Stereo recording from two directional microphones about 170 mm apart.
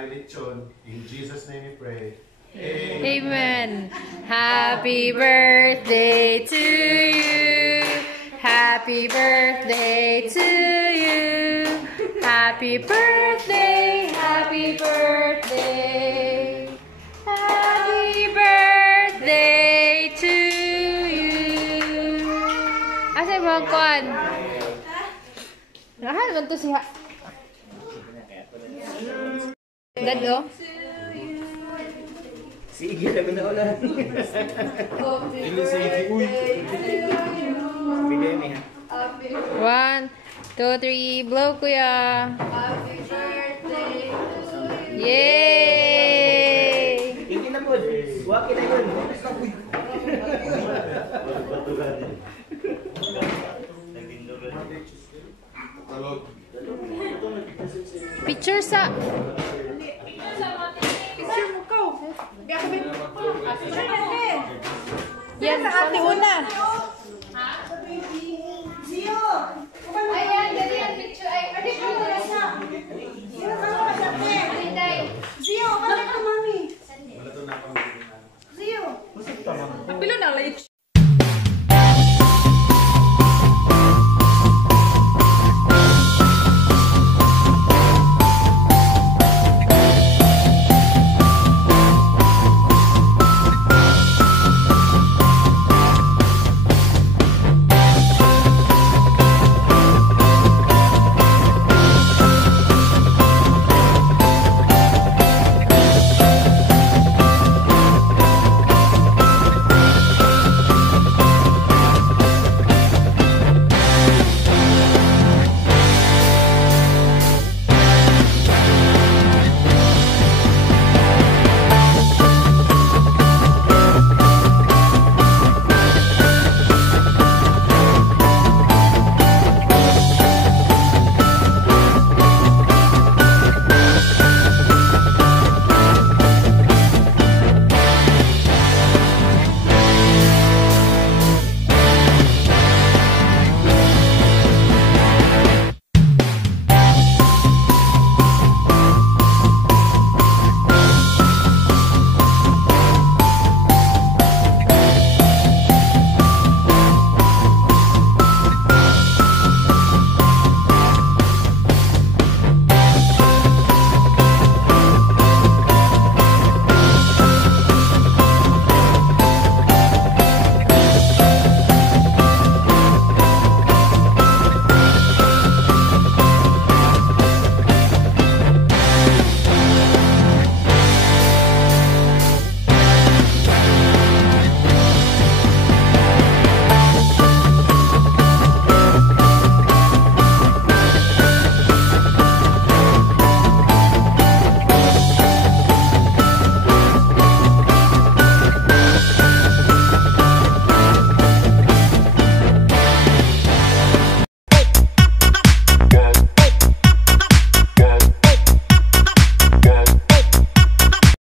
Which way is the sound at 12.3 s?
10° left (ahead or behind).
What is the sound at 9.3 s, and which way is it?
Female singing, 20° left (ahead or behind).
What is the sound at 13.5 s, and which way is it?
Child singing, 25° left (ahead or behind).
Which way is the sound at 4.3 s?
Centre (ahead or behind).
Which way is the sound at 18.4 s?
Centre (ahead or behind).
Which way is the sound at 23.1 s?
5° right (ahead or behind).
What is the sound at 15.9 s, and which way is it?
Music, 20° left (ahead or behind).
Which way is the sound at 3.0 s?
Centre (ahead or behind).